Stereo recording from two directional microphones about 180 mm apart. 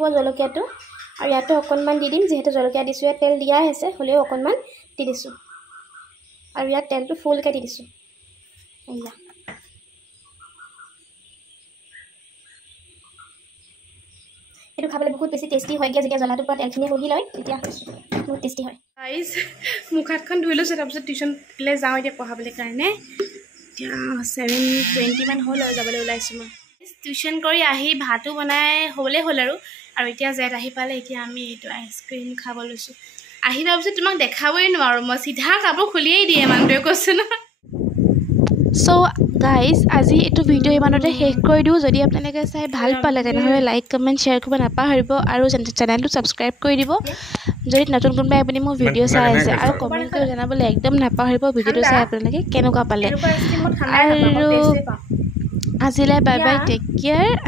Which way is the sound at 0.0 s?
15° right (ahead or behind).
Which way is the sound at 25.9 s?
Centre (ahead or behind).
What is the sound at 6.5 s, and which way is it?
A woman's voice, 20° right (ahead or behind).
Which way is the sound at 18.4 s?
35° right (ahead or behind).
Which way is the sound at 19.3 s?
5° left (ahead or behind).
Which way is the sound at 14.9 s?
30° right (ahead or behind).